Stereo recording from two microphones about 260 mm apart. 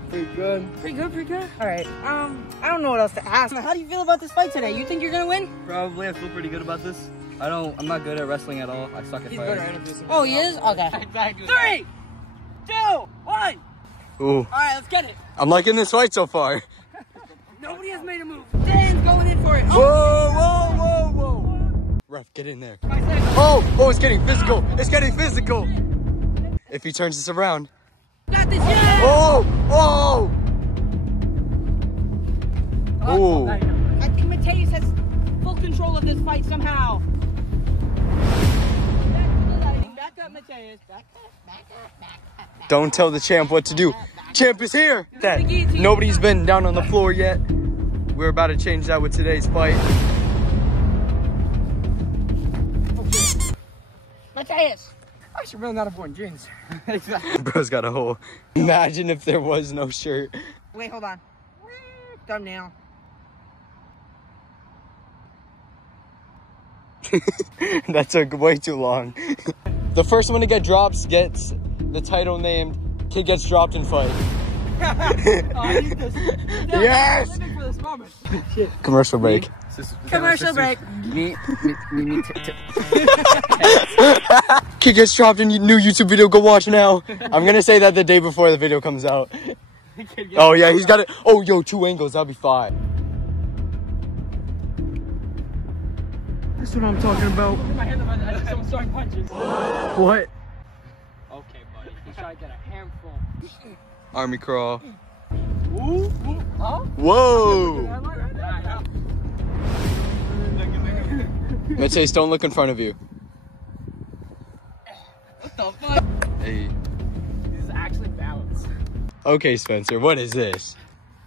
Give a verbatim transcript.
Pretty good. Pretty good, pretty good. All right. Um, I don't know what else to ask. How do you feel about this fight today? You think you're gonna win? Probably. I feel pretty good about this. I don't. I'm not good at wrestling at all. I suck at fighting. Oh, he is? Okay. Three, two, one. Ooh. All right, let's get it. I'm liking this fight so far. Nobody has made a move. Dan's going in for it. Oh. Whoa, whoa, whoa, whoa. Ref, get in there. Oh, oh, it's getting physical. It's getting physical. If he turns this around. Got this, yeah. Oh, oh. Oh. I think Mateus has full control of this fight somehow. Back to the lighting. Back up, Mateus. Back up, back up, back up. Back Don't tell the champ what to do. Champ is here. That nobody's been down on the floor yet. We're about to change that with today's fight. Okay. Mateus. I should really not have worn jeans. Exactly. Bro's got a hole. Imagine if there was no shirt. Wait, hold on. Thumbnail. That took way too long. The first one to get drops gets the title named Kid Gets Dropped in Fight. Oh, I need this. No, yes! I'm living for this moment. Shit. Commercial break. This, Commercial break. Me, me, me, me, Kid Gets Dropped in new YouTube video. Go watch now. I'm gonna say that the day before the video comes out. Oh yeah, he's got it. Oh yo, two angles. That'll be fine. That's what I'm talking about. My hand on my someone's throwing punches. What? Okay, buddy. He's trying to get a handful. Army crawl. Ooh, ooh, huh? Whoa! Mateus, don't look in front of you. What the fuck? Hey. This is actually balanced. Okay, Spencer, what is this?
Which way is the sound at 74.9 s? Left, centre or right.
Centre.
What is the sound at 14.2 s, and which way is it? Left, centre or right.
Speech, centre.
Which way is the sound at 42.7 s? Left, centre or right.
Centre.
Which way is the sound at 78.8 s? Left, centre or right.
Centre.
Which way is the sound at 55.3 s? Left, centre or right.
Centre.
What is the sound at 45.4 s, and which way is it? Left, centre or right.
Speech, left.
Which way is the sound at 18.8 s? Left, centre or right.
Right.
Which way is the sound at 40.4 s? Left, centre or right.
Right.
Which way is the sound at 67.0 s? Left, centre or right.
Centre.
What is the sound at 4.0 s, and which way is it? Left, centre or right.
Speech, centre.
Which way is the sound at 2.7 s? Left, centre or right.
Centre.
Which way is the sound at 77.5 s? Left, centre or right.
Centre.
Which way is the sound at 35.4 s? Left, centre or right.
Left.